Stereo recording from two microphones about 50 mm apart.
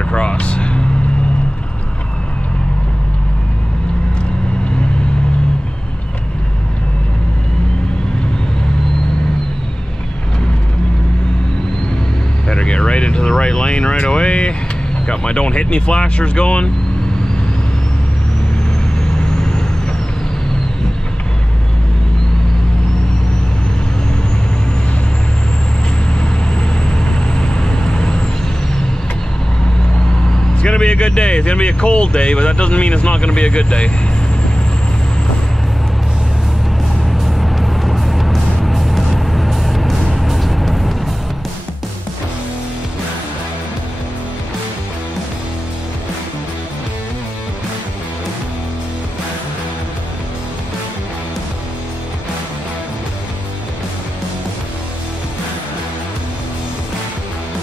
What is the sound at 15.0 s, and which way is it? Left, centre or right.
Speech, left.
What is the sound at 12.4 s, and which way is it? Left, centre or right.
Vehicle, centre.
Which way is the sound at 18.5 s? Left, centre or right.
Centre.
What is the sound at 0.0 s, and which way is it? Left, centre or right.
Vehicle, left.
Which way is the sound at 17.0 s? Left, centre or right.
Centre.